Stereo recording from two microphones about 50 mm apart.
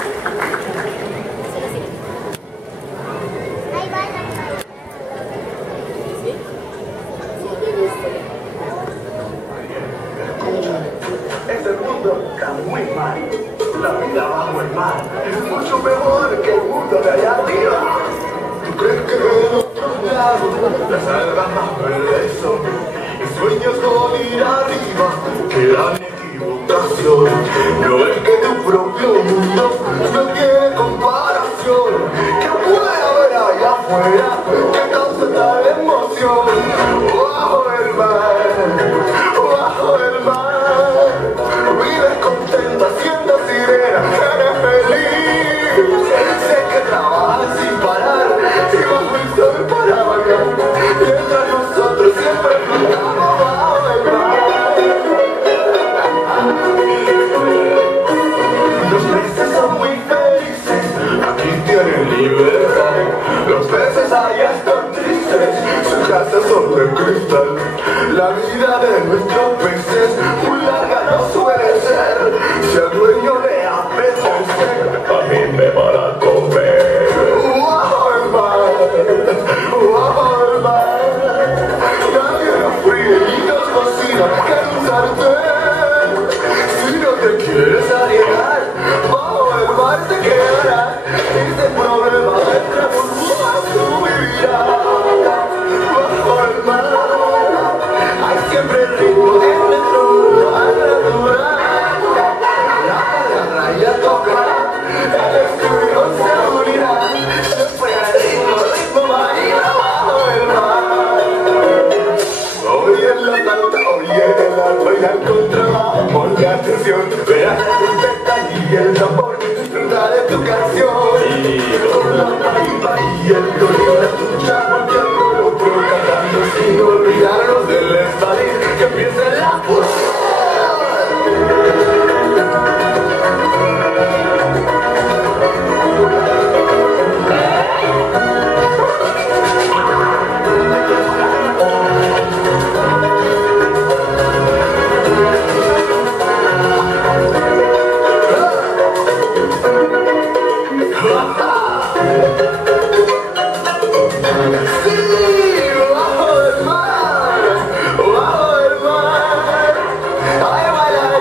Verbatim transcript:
Este mundo está muy mal. La vida bajo el mar es mucho mejor que el mundo de allá arriba. ¿Tú crees que del otro lado las algas más verdes son? Y sueños con ir arriba, que gran equivocación. No es que tu propio mundo no tiene comparación. ¿Qué puede haber allá afuera que causa tal emoción? Bajo el mar, bajo el mar. Vives contenta siendo sirena, eres feliz. Sé que trabajas sin parar y bajo el sol para bailar, mientras nosotros siempre flotamos bajo el mar. Los peces son muy felices, aquí tienen libertad. Los peces allá están tristes, sus casas son de cristal. La vida de nuestros peces muy larga no suele ser. Si al dueño le apetece, a mí me van a comer. Bajo el mar, bajo el mar. Nadie nos fríe ni nos cocina en un sartén. Si no te quieres arriesgar, bajo el mar te quedarás. Y sin problema entre burbujas tú vivirás. Bajo el mar siempre el ritmo de nuestro mundo al natural. La palabra ya toca, el estudio se unirá. Siempre al ritmo, ritmo marino bajo el mar. Hoy en la flauta, hoy en el arpa y al contrabajo, ponle atención. Verás la trompeta y el tambor, disfruta de tu canción. Con la marimba y el violín, la tuya volteando el otro, cantando sin olvidarnos del estadio. Que empiece la fusión.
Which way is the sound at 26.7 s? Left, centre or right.
Right.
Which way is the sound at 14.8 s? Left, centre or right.
Right.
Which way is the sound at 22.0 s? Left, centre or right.
Right.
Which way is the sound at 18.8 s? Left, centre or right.
Right.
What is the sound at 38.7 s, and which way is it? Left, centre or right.
Music, right.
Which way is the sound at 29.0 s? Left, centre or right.
Right.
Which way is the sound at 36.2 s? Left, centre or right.
Right.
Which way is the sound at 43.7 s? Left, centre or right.
Right.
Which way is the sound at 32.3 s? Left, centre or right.
Right.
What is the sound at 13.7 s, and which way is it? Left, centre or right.
Music, right.